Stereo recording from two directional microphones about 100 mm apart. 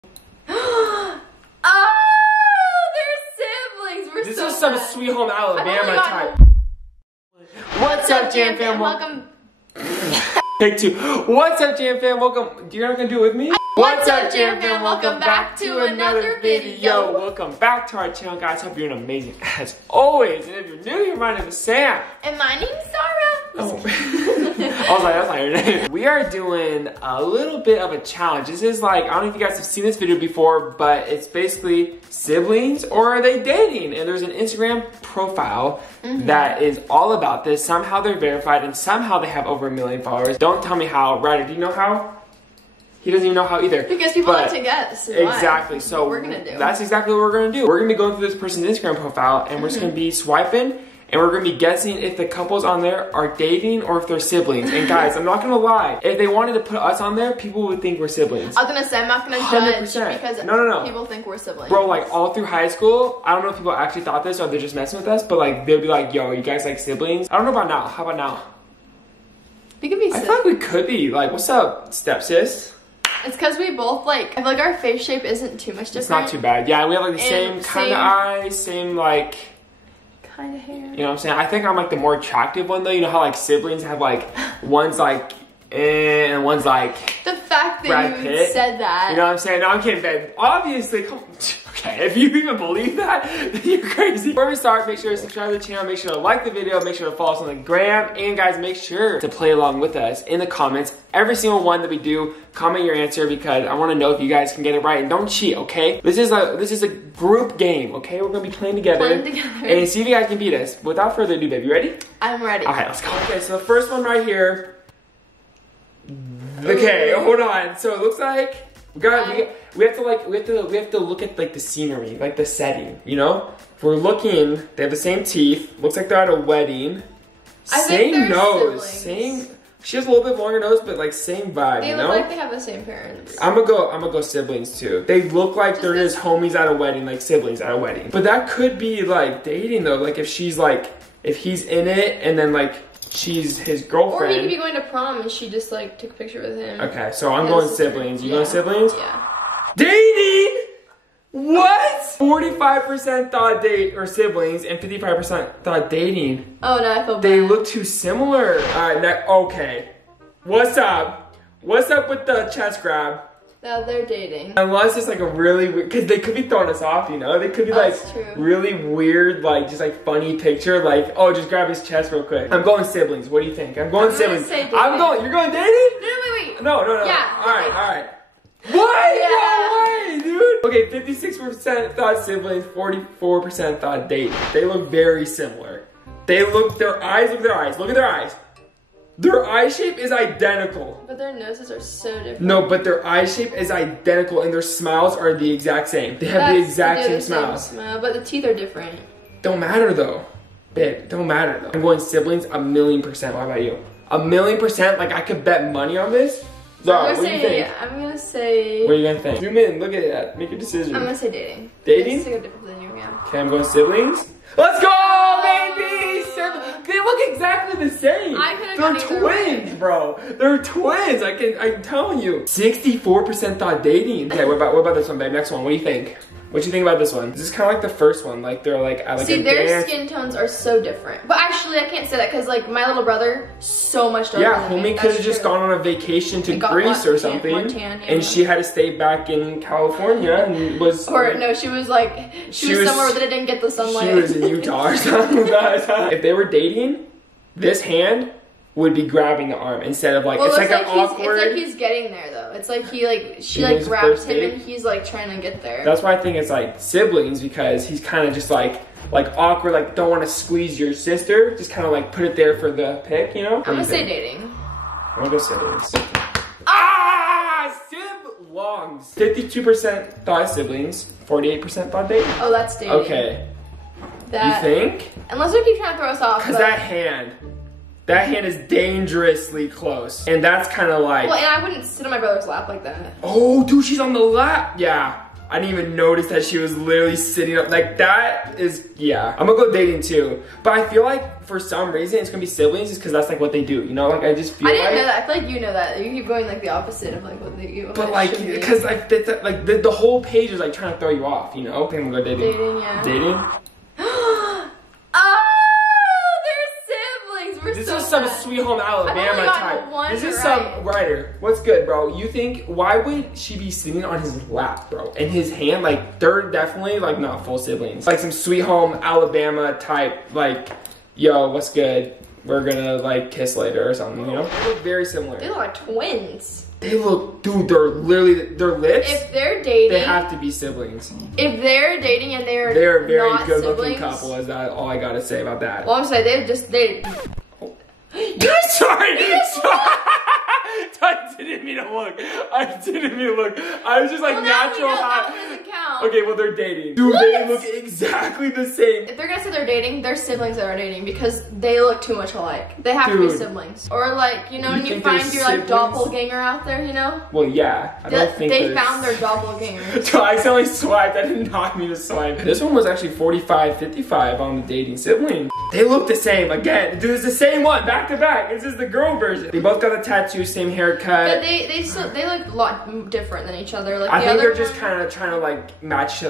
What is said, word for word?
This so is some bad. Sweet Home Alabama type. What's up, Jam Fam? Welcome. Take two. What's up, Jam Fam? Welcome. You're not gonna do it with me? What's, What's up, Jam Fam? Welcome back to another video. Welcome back to our channel, guys. Hope you're doing amazing as always. And if you're new here, my name is Sam. And my name's Sarah. Oh. I was like, that's not your name. We are doing a little bit of a challenge. This is like, I don't know if you guys have seen this video before, but it's basically siblings or are they dating? And there's an Instagram profile mm-hmm. that is all about this. Somehow they're verified and somehow they have over a million followers. Don't tell me how. Ryder, do you know how? He doesn't even know how either. Because people but like to guess. Exactly. Why. So what we're gonna do. That's exactly what we're gonna do. We're gonna be going through this person's Instagram profile and we're just gonna be swiping and we're gonna be guessing if the couples on there are dating or if they're siblings. And guys, I'm not gonna lie. If they wanted to put us on there, people would think we're siblings. I was gonna say, I'm not gonna judge one hundred percent. Because no, no, no. people think we're siblings. Bro, like all through high school, I don't know if people actually thought this or they're just messing with us, but like they'd be like, yo, you guys like siblings? I don't know about now. How about now? We could be siblings. I feel like we could be. Like, what's up, stepsis? It's because we both, like, I feel like our face shape isn't too much different. It's not too bad. Yeah, we have, like, the and same kind of eyes, same, like... kind of hair. You know what I'm saying? I think I'm, like, the more attractive one, though. You know how, like, siblings have, like, one's, like, eh, and one's, like... The fact that Brad you Pitt. said that. You know what I'm saying? No, I'm kidding, babe. Obviously, come on. Okay, if you even believe that, then you're crazy. Before we start, make sure to subscribe to the channel, make sure to like the video, make sure to follow us on the gram, and guys, make sure to play along with us in the comments. Every single one that we do, comment your answer because I want to know if you guys can get it right. And don't cheat, okay? This is a this is a group game, okay? We're gonna be playing together, playing together. and see if you guys can beat us. Without further ado, babe, you ready? I'm ready. All right, let's go. Okay, so the first one right here. Okay, hold on. So it looks like. We got, we, we have to like, we have to, we have to look at like the scenery, like the setting, you know? If we're looking, they have the same teeth, looks like they're at a wedding. I same nose, siblings. same, she has a little bit longer nose, but like same vibe, they you know? They look like they have the same parents. I'm gonna go, I'm gonna go siblings too. They look like just they're just homies at a wedding, like siblings at a wedding. But that could be like dating though, like if she's like, if he's in it and then like, she's his girlfriend. Or he could be going to prom and she just like took a picture with him. Okay, so I'm going siblings. You yeah. going siblings? Yeah. Dating? What? forty-five percent thought date or siblings and fifty-five percent thought dating. Oh no, I feel bad. They look too similar. Alright, now, okay. What's up? What's up with the chest grab? No, they're dating. Unless it's like a really weird, because they could be throwing us off, you know? They could be like really weird, like just like funny picture, like, oh, just grab his chest real quick. I'm going siblings. What do you think? I'm going I'm siblings. Say I'm going, you're going dating? No, no, wait, wait. No, no, no. Yeah. All right, all right. What? Yeah. No way, dude. Okay, fifty-six percent thought siblings, forty-four percent thought dating. They look very similar. They look, their eyes, look at their eyes. Look at their eyes. Their eye shape is identical. But their noses are so different. No, but their eye shape is identical and their smiles are the exact same. They have That's, the exact same, the same smile. But the teeth are different. Don't matter though. Babe, don't matter though. I'm going siblings a million percent. What about you? A million percent? Like I could bet money on this? Zara, what say, do you think? I'm gonna say... What are you gonna think? Zoom in, look at that. Make a decision. I'm gonna say dating. Dating? It's like a different than you, yeah. Okay, I'm going siblings. Let's go, baby! Siblings. They look exactly the same. I They're twins, way. bro. They're twins. I can, I'm telling you. sixty-four percent thought dating. Okay, what about, what about this one, babe? Next one. What do you think? What do you think about this one? This is kind of like the first one. Like they're like, I like See, their dance. skin tones are so different. But actually, I can't say that because like my little brother, so much darker Yeah, homie could have just gone on a vacation to Greece or something, tan, tan, yeah. and she had to stay back in California and was. Or like, no, she was like, she, she was, was somewhere that it didn't get the sunlight. She was in Utah or something. If they were dating, this hand would be grabbing the arm instead of like well, it's, it's like, like an awkward. It's like he's getting there though. It's like he like she like grabs him and he's like trying to get there. That's why I think it's like siblings because he's kind of just like like awkward, like don't want to squeeze your sister, just kind of like put it there for the pick, you know. I'm gonna say dating. I'm gonna go siblings. Ah, siblings. fifty-two percent thought siblings, forty-eight percent thought dating. Oh, that's dating. Okay. That, you think? Unless we keep trying to throw us off. Because that hand. That hand is dangerously close. And that's kind of like... Well, and I wouldn't sit on my brother's lap like that. Oh, dude, she's on the lap. Yeah. I didn't even notice that she was literally sitting up. Like, that is... Yeah. I'm gonna go dating, too. But I feel like, for some reason, it's gonna be siblings just because that's, like, what they do. You know? Like, I just feel like... I didn't like, know that. I feel like you know that. You keep going, like, the opposite of, like, what they do. But, like, because, like, the, like the, the whole page is, like, trying to throw you off, you know? I think I'm gonna go dating. Dating, yeah. Dating? This so is some bad. Sweet Home Alabama type. This is right. some writer. What's good, bro? You think, why would she be sitting on his lap, bro? And his hand, like, they're definitely, like, not full siblings. Like some Sweet Home Alabama type, like, yo, what's good? We're gonna, like, kiss later or something, you know? They look very similar. They look like twins. They look, dude, they're literally, their lips, if they're dating, they have to be siblings. If they're dating and they're They're a very not good siblings, looking couple, is that all I gotta say about that. Well, I'm saying, they just, they... Sorry, sorry. I didn't mean to look. I didn't mean to look. I was just like well, natural high. Okay, well they're dating. Dude, what? They look exactly the same. If they're gonna say they're dating, they're siblings that are dating because they look too much alike. They have Dude. to be siblings. Or like, you know, you when you find your like doppelganger out there, you know? Well, yeah. I don't the, think they found their doppelganger. So I accidentally swiped. I did not mean to swipe. This one was actually forty-five fifty-five on the dating sibling. They look the same again. Dude, it's the same one back to back. This is the girl version. They both got a tattoo, same haircut. But they they still they look a lot different than each other. Like I the think other they're just kind of trying to like match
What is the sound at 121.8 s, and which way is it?
Speech, 15° right (ahead or behind).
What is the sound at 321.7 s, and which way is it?
A man's voice, 15° right (ahead or behind).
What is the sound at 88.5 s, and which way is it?
A woman's voice, 15° right (ahead or behind).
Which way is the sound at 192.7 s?
Centre (ahead or behind).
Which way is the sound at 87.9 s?
10° right (ahead or behind).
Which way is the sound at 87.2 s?
10° right (ahead or behind).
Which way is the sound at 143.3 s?
15° right (ahead or behind).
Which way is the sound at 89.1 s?
10° left (ahead or behind).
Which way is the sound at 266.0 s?
15° right (ahead or behind).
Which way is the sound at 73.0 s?
10° right (ahead or behind).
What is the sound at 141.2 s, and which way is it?
A man's voice, 5° right (ahead or behind).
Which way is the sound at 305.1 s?
15° right (ahead or behind).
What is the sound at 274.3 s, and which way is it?
Speech, 15° right (ahead or behind).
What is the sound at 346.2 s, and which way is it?
A woman's voice, 5° right (ahead or behind).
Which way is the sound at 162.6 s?
15° right (ahead or behind).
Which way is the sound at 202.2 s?
10° right (ahead or behind).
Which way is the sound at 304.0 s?
15° right (ahead or behind).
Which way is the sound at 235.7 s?
Centre (ahead or behind).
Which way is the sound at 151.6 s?
5° right (ahead or behind).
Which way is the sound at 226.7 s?
10° right (ahead or behind).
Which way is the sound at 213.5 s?
15° right (ahead or behind).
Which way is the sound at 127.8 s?
15° right (ahead or behind).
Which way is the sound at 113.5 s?
15° right (ahead or behind).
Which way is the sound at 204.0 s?
Centre (ahead or behind).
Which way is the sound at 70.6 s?
15° left (ahead or behind).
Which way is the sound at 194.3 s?
Centre (ahead or behind).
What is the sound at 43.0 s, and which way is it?
Speech, 15° left (ahead or behind).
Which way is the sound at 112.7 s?
10° left (ahead or behind).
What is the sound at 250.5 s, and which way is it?
Speech, 15° right (ahead or behind).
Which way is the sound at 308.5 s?
Centre (ahead or behind).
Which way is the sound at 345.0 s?
5° right (ahead or behind).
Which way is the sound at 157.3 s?
5° right (ahead or behind).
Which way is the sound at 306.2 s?
15° right (ahead or behind).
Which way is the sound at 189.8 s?
15° right (ahead or behind).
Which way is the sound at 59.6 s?
15° right (ahead or behind).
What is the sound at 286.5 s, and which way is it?
A woman's voice, 15° right (ahead or behind).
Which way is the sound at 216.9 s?
Centre (ahead or behind).